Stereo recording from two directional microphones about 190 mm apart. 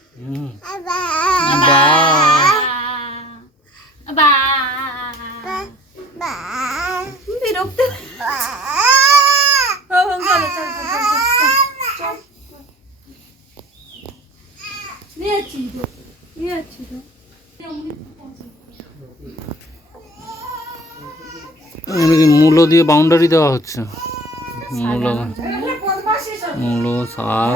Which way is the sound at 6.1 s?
Centre (ahead or behind).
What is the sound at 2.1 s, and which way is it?
Baby cry, 5° left (ahead or behind).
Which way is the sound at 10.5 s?
15° right (ahead or behind).